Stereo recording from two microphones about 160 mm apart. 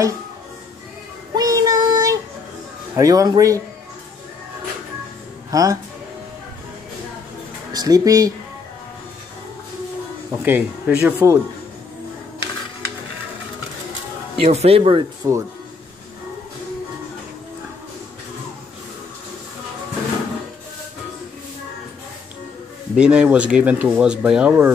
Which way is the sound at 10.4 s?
10° right (ahead or behind).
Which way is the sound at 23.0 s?
5° right (ahead or behind).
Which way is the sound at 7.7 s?
25° right (ahead or behind).